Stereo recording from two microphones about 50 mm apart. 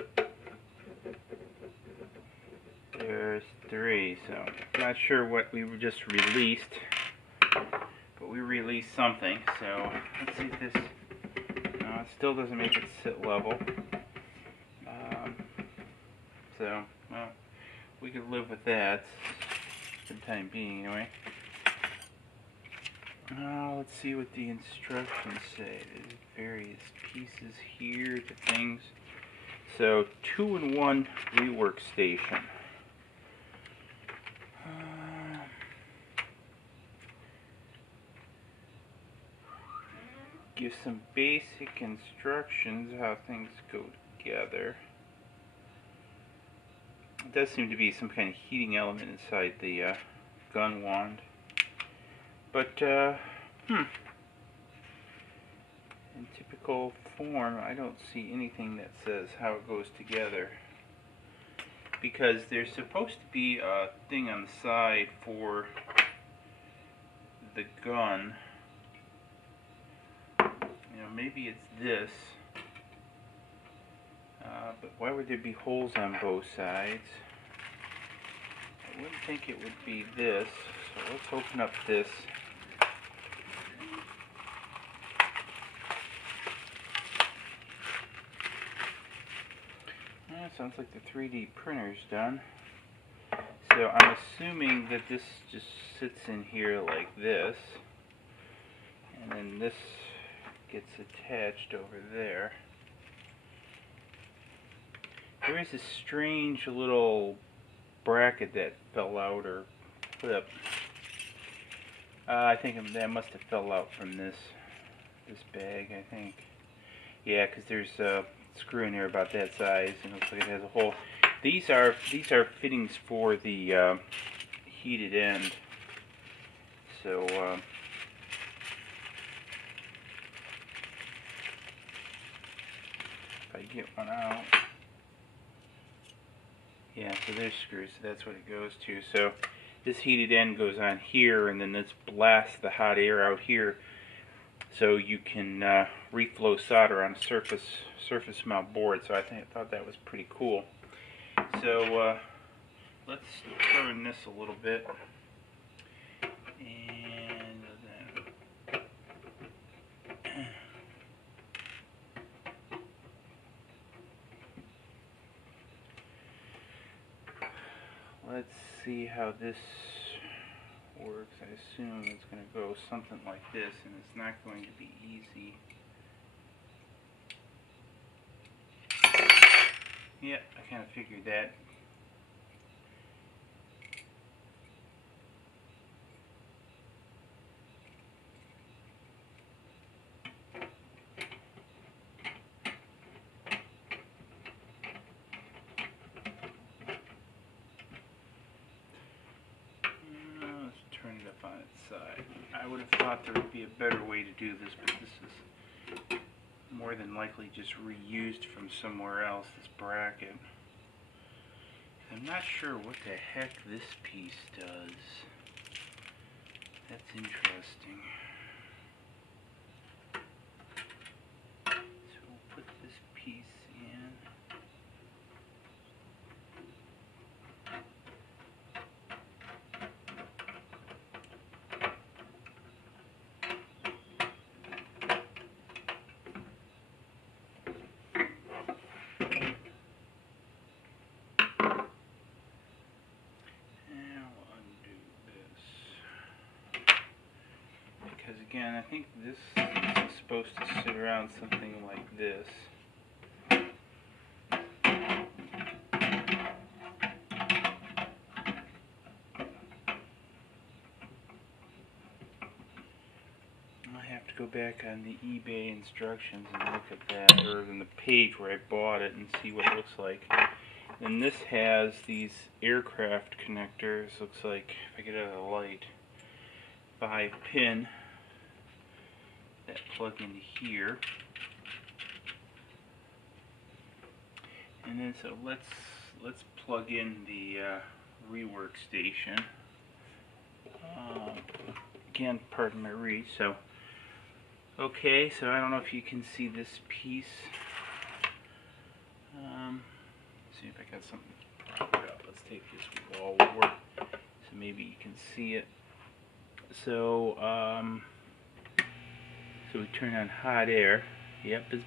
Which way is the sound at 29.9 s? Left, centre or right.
Left.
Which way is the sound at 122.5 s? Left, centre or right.
Left.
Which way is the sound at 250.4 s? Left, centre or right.
Centre.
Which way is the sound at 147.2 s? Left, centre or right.
Centre.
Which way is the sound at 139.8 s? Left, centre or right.
Left.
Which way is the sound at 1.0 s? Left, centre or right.
Centre.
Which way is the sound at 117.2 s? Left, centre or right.
Centre.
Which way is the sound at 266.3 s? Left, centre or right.
Centre.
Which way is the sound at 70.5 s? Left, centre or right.
Centre.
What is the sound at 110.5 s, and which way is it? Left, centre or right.
Coin, centre.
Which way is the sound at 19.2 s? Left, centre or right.
Centre.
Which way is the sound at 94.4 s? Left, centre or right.
Centre.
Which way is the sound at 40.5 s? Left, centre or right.
Left.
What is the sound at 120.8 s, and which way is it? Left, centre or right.
Speech, centre.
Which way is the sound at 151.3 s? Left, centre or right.
Centre.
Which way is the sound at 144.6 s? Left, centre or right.
Left.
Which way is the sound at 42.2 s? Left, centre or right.
Left.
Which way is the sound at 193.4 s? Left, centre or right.
Centre.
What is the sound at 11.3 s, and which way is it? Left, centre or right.
Music, centre.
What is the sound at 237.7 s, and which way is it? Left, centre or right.
Tick-tock, centre.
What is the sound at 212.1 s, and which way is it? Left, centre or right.
Speech, centre.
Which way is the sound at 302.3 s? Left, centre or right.
Right.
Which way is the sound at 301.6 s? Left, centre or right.
Right.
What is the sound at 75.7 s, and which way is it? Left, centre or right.
Speech, left.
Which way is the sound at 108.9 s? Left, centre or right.
Centre.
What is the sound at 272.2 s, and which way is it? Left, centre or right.
Speech, left.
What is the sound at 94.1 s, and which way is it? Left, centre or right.
Speech, left.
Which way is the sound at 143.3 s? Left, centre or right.
Left.